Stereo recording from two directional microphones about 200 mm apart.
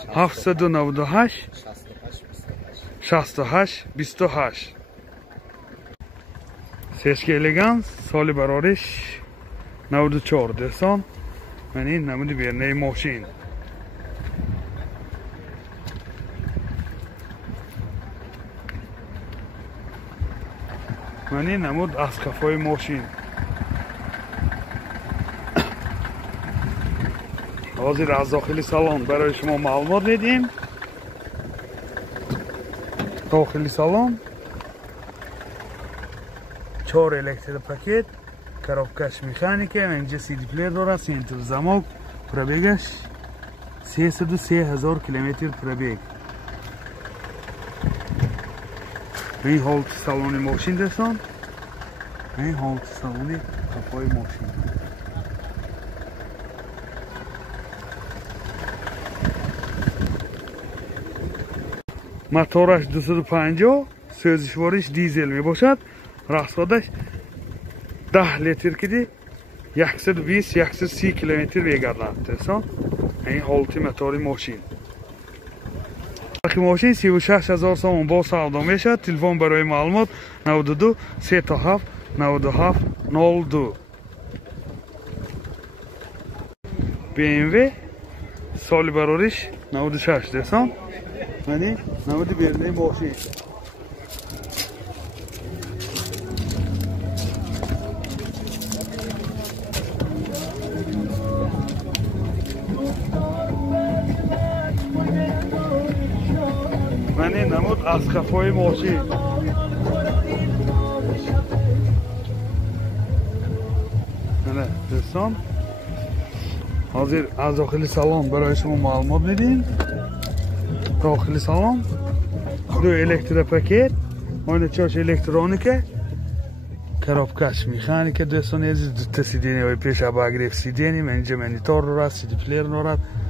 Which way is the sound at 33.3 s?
10° right (ahead or behind).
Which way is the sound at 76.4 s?
10° right (ahead or behind).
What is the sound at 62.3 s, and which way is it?
Speech, 10° right (ahead or behind).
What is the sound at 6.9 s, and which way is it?
Speech, 5° left (ahead or behind).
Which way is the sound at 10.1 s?
10° left (ahead or behind).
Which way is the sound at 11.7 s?
10° right (ahead or behind).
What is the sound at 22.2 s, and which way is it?
Speech, centre (ahead or behind).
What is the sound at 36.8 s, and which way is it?
Speech, 15° right (ahead or behind).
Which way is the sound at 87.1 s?
5° left (ahead or behind).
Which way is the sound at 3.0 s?
5° right (ahead or behind).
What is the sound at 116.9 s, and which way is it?
A man's voice, 10° right (ahead or behind).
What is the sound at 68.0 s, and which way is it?
Speech, 5° right (ahead or behind).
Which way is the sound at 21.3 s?
5° right (ahead or behind).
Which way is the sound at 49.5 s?
10° right (ahead or behind).